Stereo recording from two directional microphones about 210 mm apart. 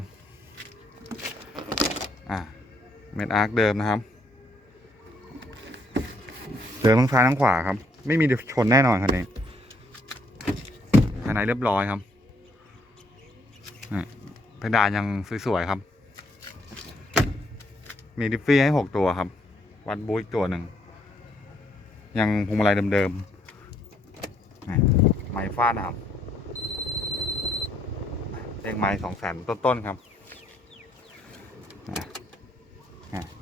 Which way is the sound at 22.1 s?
Centre (ahead or behind).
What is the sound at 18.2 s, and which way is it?
Speech, centre (ahead or behind).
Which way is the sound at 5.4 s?
60° right (ahead or behind).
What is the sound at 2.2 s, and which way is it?
Speech, centre (ahead or behind).